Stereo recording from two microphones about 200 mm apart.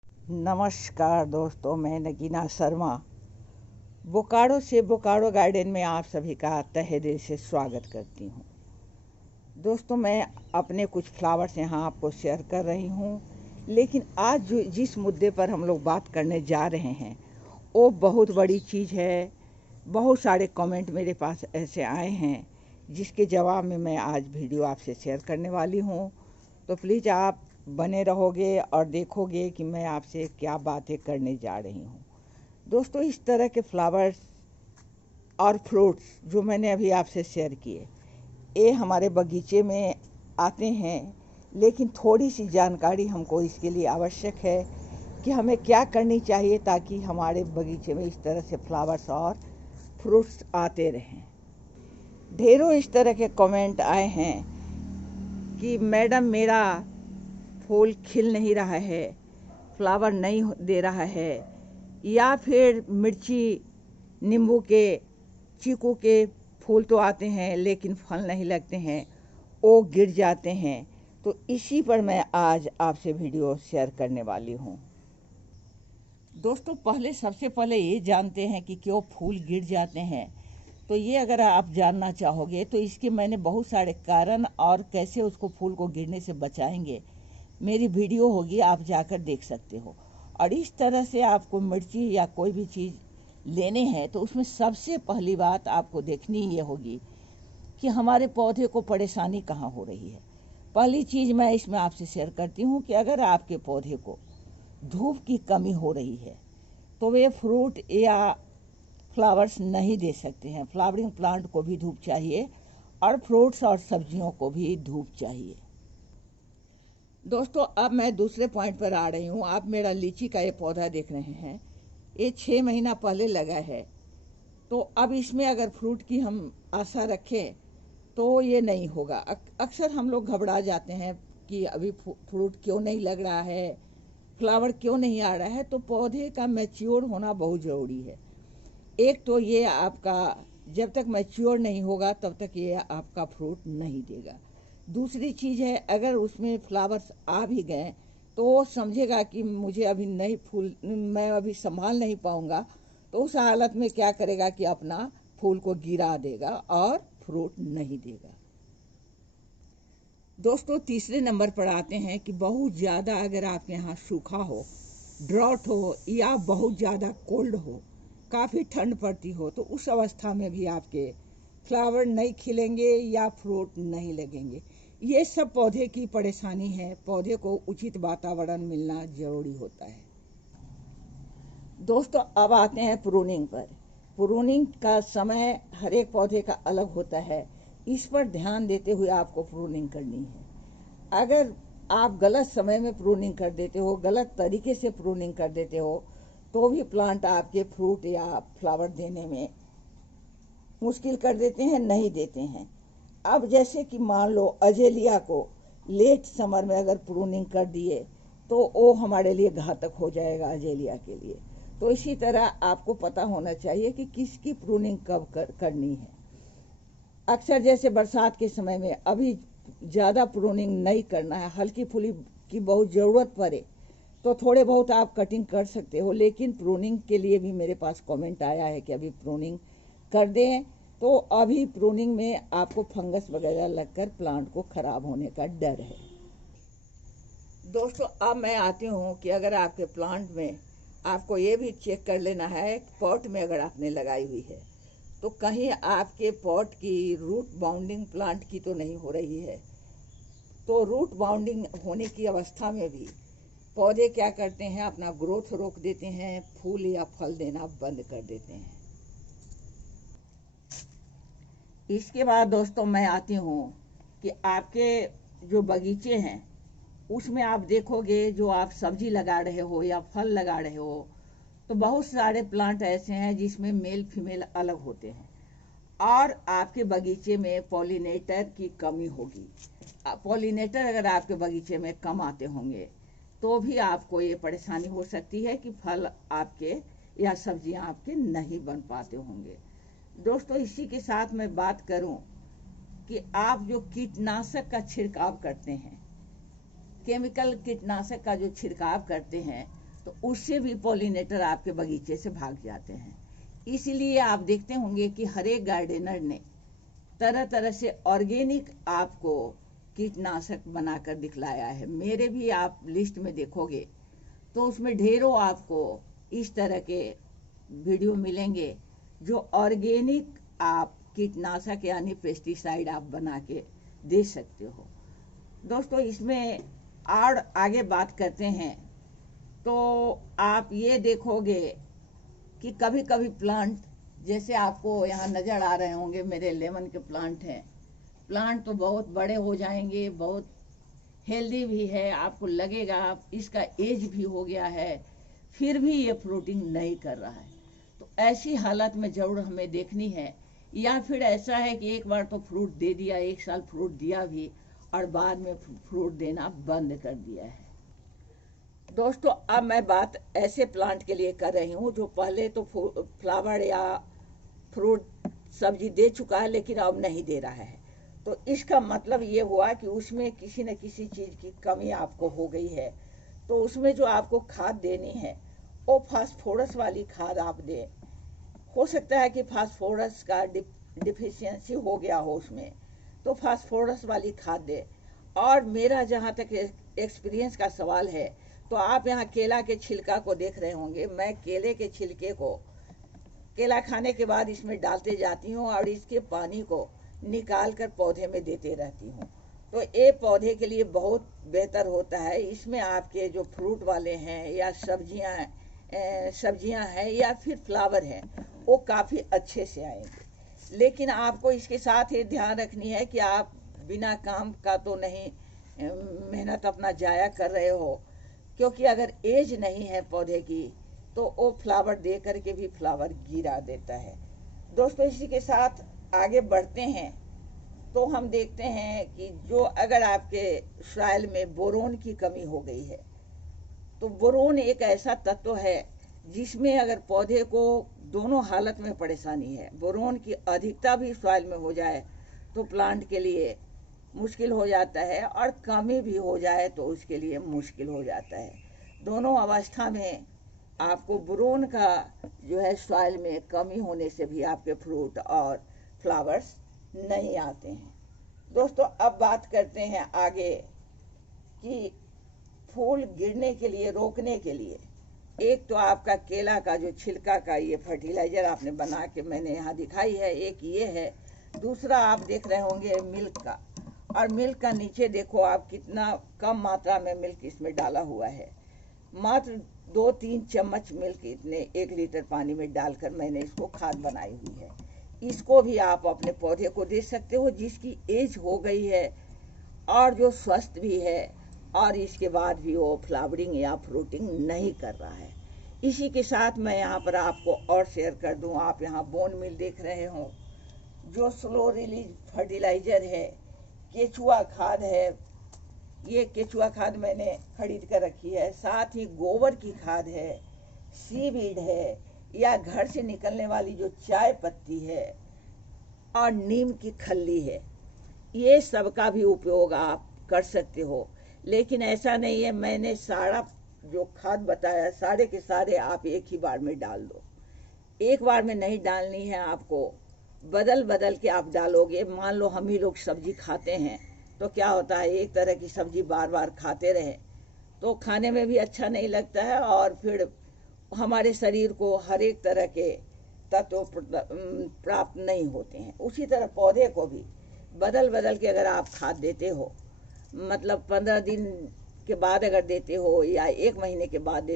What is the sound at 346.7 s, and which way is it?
Speech, 60° left (ahead or behind).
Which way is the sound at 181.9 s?
25° left (ahead or behind).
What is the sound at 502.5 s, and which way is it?
Speech, 55° right (ahead or behind).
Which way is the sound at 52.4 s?
5° right (ahead or behind).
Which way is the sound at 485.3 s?
60° right (ahead or behind).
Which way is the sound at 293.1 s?
50° left (ahead or behind).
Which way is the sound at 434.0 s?
65° right (ahead or behind).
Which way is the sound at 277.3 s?
50° left (ahead or behind).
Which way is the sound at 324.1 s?
50° left (ahead or behind).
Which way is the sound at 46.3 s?
10° left (ahead or behind).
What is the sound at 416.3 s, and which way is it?
A man's voice, 60° right (ahead or behind).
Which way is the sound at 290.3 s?
50° left (ahead or behind).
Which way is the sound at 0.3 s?
5° left (ahead or behind).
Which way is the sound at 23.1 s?
Centre (ahead or behind).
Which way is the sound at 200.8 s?
30° left (ahead or behind).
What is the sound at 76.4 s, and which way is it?
Speech, 35° right (ahead or behind).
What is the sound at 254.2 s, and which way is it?
Speech, 45° right (ahead or behind).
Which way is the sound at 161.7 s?
50° right (ahead or behind).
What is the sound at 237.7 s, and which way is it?
A woman's voice, 40° right (ahead or behind).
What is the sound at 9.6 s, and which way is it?
Speech, 10° left (ahead or behind).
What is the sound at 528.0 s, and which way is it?
Speech, 55° right (ahead or behind).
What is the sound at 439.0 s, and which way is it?
A woman's voice, 60° right (ahead or behind).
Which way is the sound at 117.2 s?
30° right (ahead or behind).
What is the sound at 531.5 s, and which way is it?
A man's voice, 60° right (ahead or behind).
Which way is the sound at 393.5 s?
60° right (ahead or behind).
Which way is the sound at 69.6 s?
5° right (ahead or behind).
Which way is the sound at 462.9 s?
65° right (ahead or behind).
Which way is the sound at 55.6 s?
Centre (ahead or behind).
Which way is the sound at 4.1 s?
Centre (ahead or behind).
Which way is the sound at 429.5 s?
60° right (ahead or behind).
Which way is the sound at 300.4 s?
50° left (ahead or behind).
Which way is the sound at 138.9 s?
30° right (ahead or behind).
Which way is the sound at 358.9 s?
55° right (ahead or behind).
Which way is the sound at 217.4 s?
30° left (ahead or behind).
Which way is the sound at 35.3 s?
Centre (ahead or behind).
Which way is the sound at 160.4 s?
50° right (ahead or behind).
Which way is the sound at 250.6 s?
35° right (ahead or behind).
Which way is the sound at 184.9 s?
30° left (ahead or behind).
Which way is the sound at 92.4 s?
30° right (ahead or behind).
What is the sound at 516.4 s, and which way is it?
Speech, 60° right (ahead or behind).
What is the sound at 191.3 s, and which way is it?
Speech, 30° left (ahead or behind).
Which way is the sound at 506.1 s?
55° right (ahead or behind).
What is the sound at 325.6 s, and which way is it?
Speech, 50° left (ahead or behind).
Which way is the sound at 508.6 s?
60° right (ahead or behind).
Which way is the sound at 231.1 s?
30° left (ahead or behind).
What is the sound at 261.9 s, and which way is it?
Speech, 50° left (ahead or behind).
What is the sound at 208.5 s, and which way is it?
Speech, 30° left (ahead or behind).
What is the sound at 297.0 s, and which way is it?
Speech, 45° left (ahead or behind).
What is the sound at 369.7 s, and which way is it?
A man's voice, 60° right (ahead or behind).